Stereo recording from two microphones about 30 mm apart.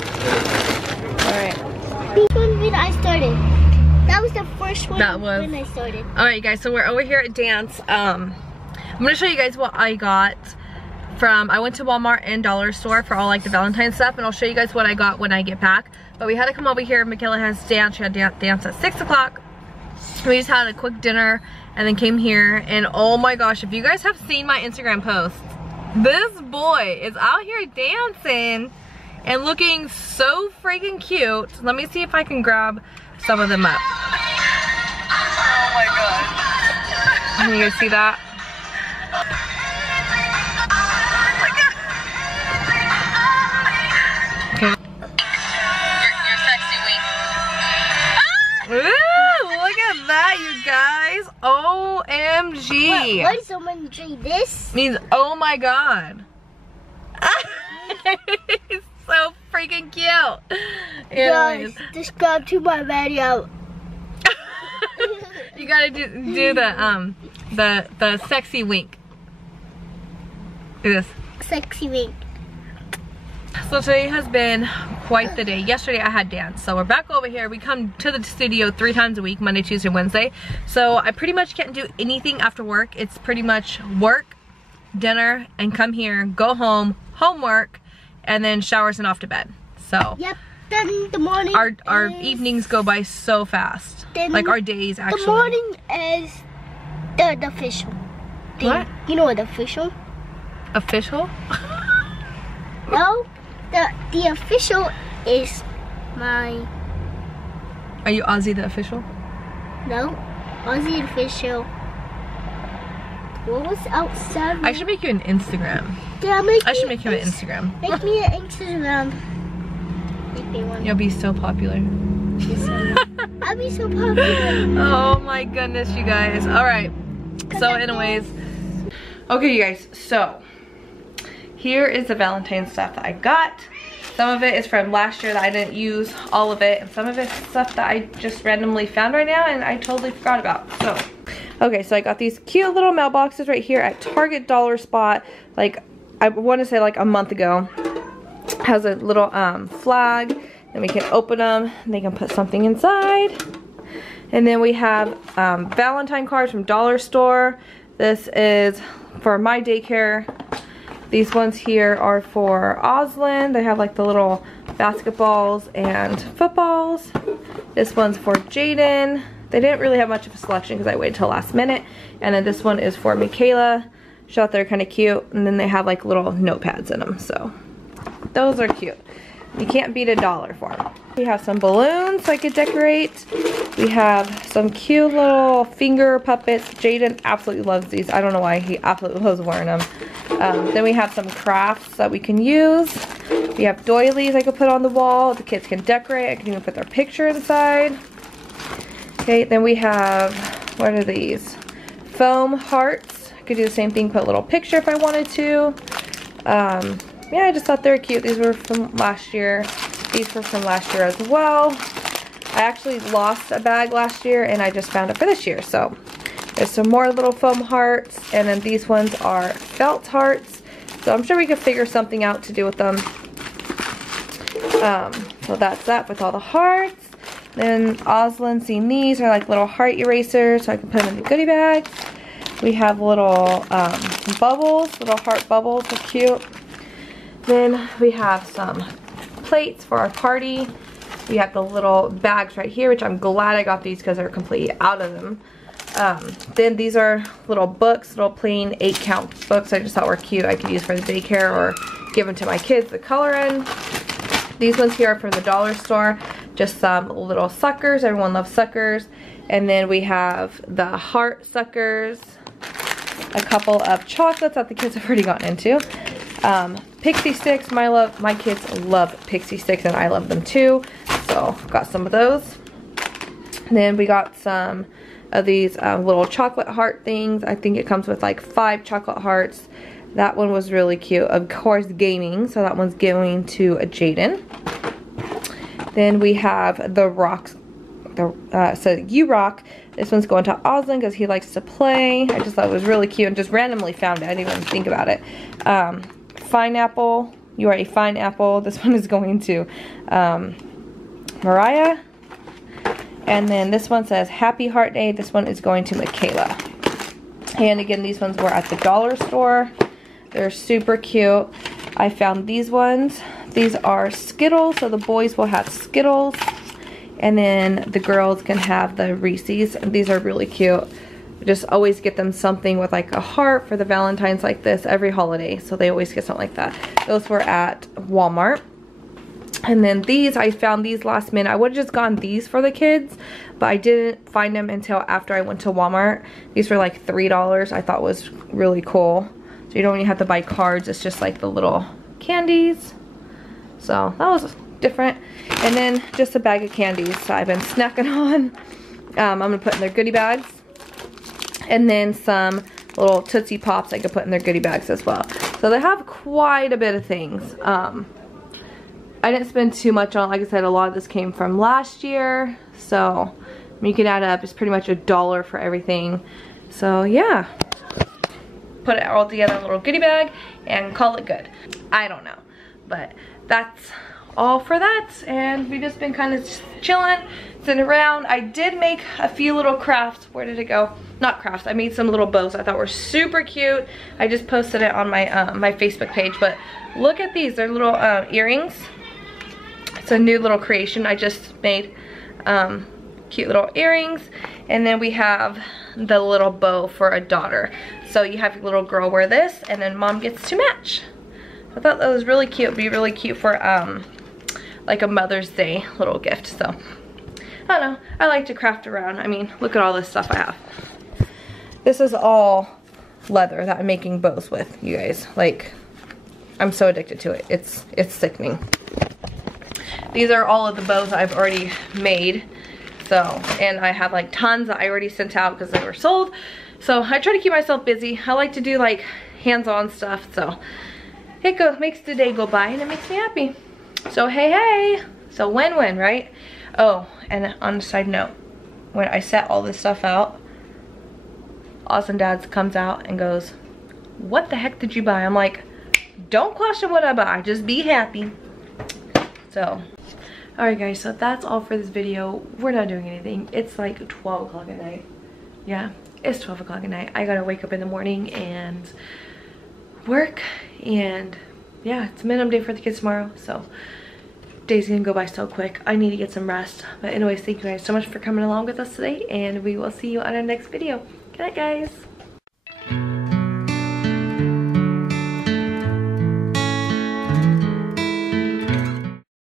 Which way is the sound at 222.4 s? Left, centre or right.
Left.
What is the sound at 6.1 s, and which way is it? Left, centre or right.
Speech, centre.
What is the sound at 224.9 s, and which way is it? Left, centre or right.
Speech, centre.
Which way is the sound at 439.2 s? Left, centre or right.
Right.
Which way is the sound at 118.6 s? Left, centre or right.
Centre.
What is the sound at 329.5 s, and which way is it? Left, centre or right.
A woman's voice, centre.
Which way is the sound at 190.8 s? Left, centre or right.
Centre.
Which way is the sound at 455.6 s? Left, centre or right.
Centre.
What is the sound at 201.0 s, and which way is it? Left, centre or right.
Speech, centre.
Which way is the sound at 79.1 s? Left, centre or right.
Centre.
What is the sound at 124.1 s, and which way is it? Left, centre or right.
Speech, centre.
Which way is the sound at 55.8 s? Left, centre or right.
Right.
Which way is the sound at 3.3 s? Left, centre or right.
Left.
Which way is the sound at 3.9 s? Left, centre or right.
Centre.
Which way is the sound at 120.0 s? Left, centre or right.
Left.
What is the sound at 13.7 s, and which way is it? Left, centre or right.
Speech, centre.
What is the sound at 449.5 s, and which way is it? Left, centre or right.
A woman's voice, centre.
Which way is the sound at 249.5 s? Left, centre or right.
Centre.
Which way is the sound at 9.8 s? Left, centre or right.
Centre.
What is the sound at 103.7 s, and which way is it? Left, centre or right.
A child's voice, left.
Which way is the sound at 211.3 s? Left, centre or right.
Centre.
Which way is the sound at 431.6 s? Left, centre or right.
Centre.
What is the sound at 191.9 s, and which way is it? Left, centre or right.
Speech, centre.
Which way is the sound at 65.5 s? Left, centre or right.
Centre.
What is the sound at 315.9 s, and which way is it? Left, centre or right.
Speech, centre.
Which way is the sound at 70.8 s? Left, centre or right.
Right.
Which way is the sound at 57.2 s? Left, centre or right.
Right.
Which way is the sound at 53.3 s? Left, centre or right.
Left.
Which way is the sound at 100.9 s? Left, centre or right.
Centre.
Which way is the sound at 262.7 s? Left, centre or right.
Centre.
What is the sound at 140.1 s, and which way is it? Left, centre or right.
Speech, centre.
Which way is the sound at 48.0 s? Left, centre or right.
Centre.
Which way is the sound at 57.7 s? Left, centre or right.
Centre.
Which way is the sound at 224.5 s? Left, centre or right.
Centre.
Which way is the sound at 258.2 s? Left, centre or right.
Left.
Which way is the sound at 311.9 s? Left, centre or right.
Centre.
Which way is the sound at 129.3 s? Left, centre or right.
Centre.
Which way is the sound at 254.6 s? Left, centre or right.
Centre.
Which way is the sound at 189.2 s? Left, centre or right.
Centre.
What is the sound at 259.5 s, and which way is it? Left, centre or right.
A woman's voice, centre.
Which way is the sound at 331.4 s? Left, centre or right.
Centre.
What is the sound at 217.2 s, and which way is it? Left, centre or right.
Speech, left.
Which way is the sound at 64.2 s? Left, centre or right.
Centre.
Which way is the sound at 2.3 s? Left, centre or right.
Left.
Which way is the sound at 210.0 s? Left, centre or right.
Left.